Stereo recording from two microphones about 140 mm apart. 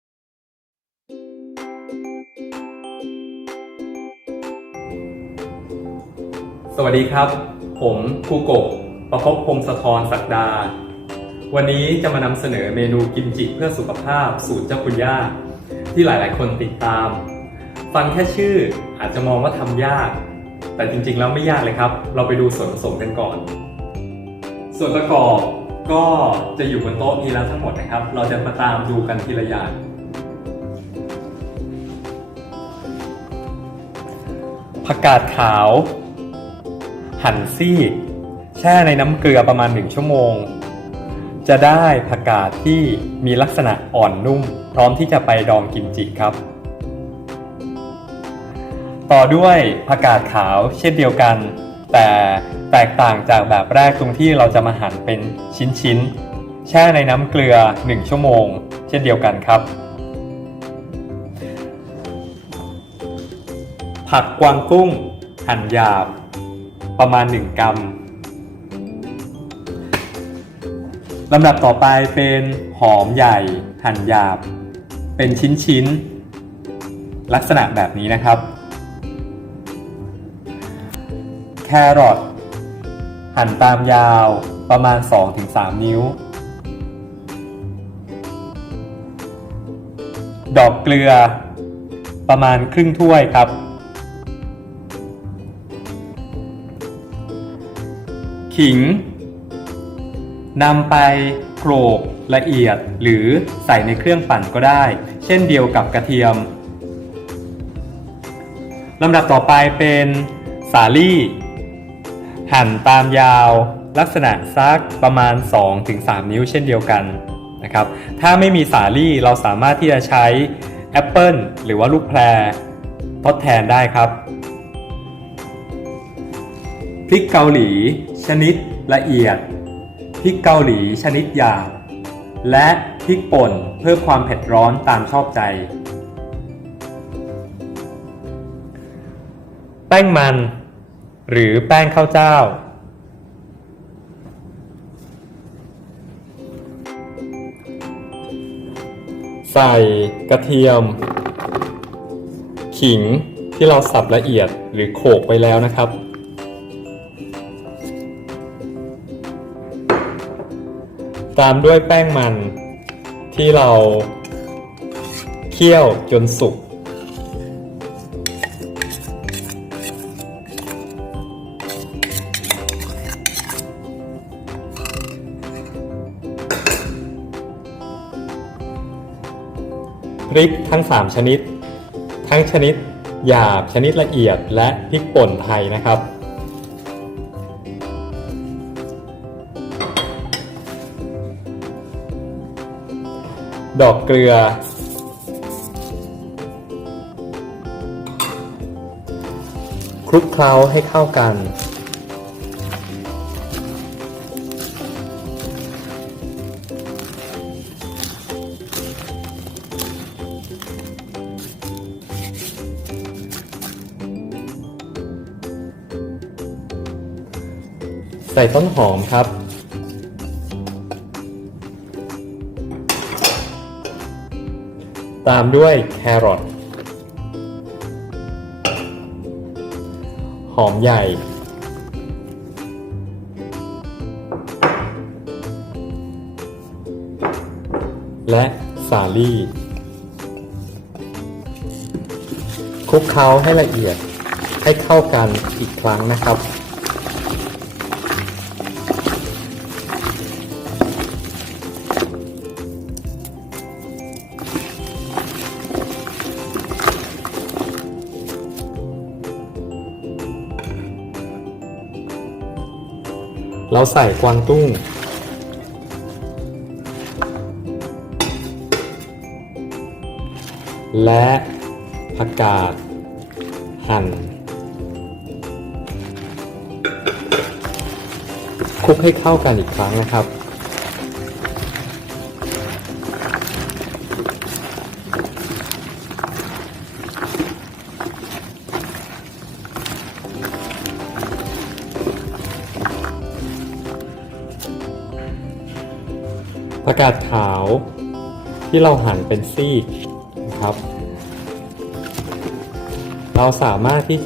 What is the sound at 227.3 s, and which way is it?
Music, centre (ahead or behind).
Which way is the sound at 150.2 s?
40° left (ahead or behind).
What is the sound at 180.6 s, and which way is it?
Speech, 35° left (ahead or behind).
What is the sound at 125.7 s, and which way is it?
Music, centre (ahead or behind).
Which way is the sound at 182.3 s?
35° left (ahead or behind).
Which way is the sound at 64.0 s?
10° right (ahead or behind).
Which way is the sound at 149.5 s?
40° left (ahead or behind).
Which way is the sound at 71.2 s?
20° right (ahead or behind).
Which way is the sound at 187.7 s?
Centre (ahead or behind).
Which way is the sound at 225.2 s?
35° left (ahead or behind).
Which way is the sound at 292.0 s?
Centre (ahead or behind).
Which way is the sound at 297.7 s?
Centre (ahead or behind).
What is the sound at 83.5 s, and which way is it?
A man's voice, 30° right (ahead or behind).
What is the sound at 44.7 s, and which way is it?
A man's voice, 10° right (ahead or behind).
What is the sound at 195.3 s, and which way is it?
Music, centre (ahead or behind).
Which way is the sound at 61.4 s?
Centre (ahead or behind).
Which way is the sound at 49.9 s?
15° right (ahead or behind).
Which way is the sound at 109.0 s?
5° left (ahead or behind).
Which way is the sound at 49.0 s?
5° right (ahead or behind).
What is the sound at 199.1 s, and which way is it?
Music, centre (ahead or behind).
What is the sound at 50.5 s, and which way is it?
Speech, 5° right (ahead or behind).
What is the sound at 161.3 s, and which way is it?
Speech, 40° left (ahead or behind).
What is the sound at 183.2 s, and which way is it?
Speech, 35° left (ahead or behind).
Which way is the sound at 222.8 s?
55° left (ahead or behind).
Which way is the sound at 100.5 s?
10° right (ahead or behind).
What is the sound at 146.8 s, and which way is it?
Music, centre (ahead or behind).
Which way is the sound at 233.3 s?
Centre (ahead or behind).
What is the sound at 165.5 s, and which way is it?
Speech, 40° left (ahead or behind).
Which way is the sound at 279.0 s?
35° left (ahead or behind).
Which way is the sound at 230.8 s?
35° left (ahead or behind).